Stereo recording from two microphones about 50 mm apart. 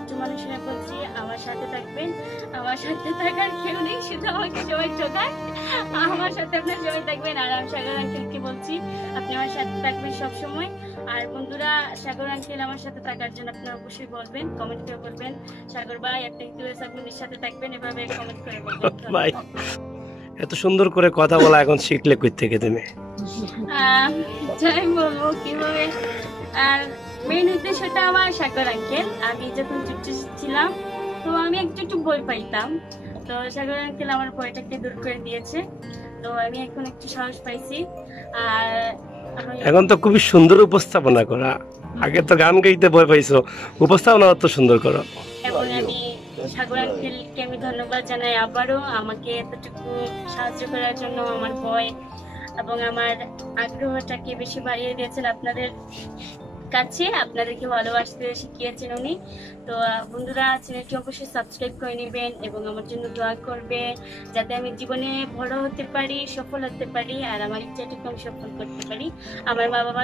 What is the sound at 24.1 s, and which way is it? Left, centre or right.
Speech, centre.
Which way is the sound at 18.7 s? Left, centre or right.
Left.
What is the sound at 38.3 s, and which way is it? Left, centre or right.
A woman's voice, left.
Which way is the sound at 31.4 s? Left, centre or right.
Left.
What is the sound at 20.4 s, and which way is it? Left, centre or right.
Speech, centre.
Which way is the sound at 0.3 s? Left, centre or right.
Centre.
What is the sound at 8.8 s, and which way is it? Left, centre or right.
Speech, centre.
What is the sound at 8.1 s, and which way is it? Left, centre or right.
Speech, left.